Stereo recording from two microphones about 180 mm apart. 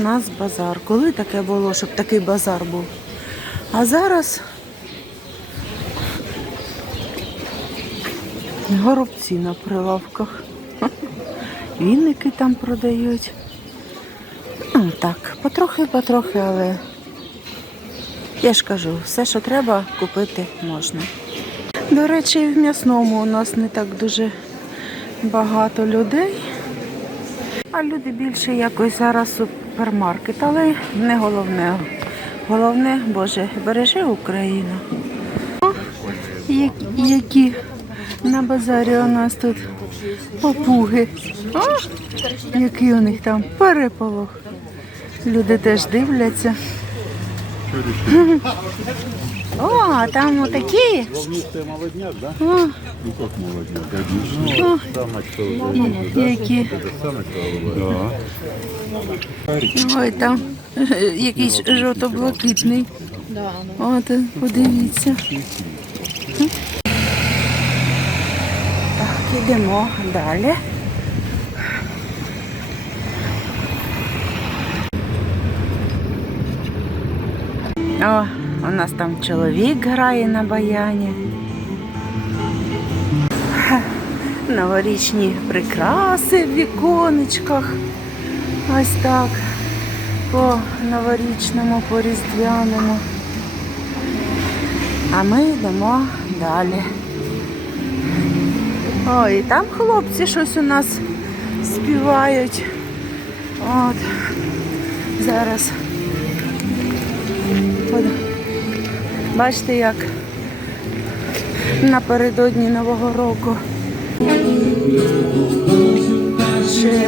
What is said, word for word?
У нас базар. Коли таке було, щоб такий базар був? А зараз горобці на прилавках. Вінники там продають. Ну, так, потрохи-потрохи, але я ж кажу, все, що треба, купити можна. До речі, в м'ясному у нас не так дуже багато людей. А люди більше якось зараз супермаркет, але не головне. Головне, Боже, бережи Україну. О, які на базарі у нас тут папуги. О, який у них там переполох. Люди теж дивляться. О, там такі. О, які. Ой, там якийсь жовто-блакитний. От, подивіться. Так, йдемо далі. О, у нас там чоловік грає на баяні. Новорічні прикраси в віконечках. Ось так. По новорічному, по різдвяному. А ми йдемо далі. Ой, і там хлопці щось у нас співають. От. Зараз. Бачите, як напередодні Нового року. Ще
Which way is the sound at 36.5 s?
Centre (ahead or behind).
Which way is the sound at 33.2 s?
10° left (ahead or behind).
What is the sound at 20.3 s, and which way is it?
Speech, 15° left (ahead or behind).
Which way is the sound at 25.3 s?
10° right (ahead or behind).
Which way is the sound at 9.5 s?
5° right (ahead or behind).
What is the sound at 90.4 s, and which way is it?
Speech, centre (ahead or behind).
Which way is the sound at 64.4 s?
5° right (ahead or behind).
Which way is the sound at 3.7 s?
10° left (ahead or behind).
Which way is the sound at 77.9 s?
Centre (ahead or behind).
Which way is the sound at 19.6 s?
Centre (ahead or behind).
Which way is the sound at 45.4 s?
5° left (ahead or behind).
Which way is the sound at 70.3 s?
15° left (ahead or behind).